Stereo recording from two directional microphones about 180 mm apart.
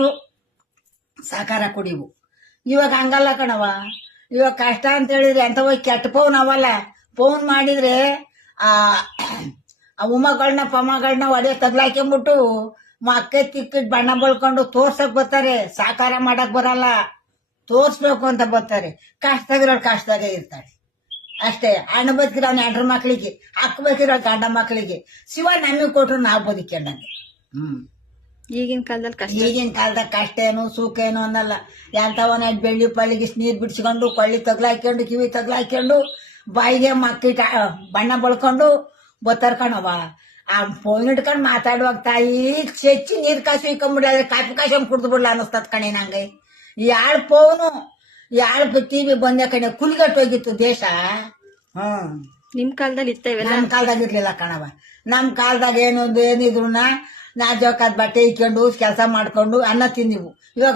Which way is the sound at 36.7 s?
20° left (ahead or behind).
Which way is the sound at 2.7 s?
20° left (ahead or behind).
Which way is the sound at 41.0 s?
20° left (ahead or behind).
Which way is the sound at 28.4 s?
10° left (ahead or behind).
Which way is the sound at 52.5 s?
5° left (ahead or behind).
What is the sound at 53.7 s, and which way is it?
Speech, 20° left (ahead or behind).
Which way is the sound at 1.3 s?
15° left (ahead or behind).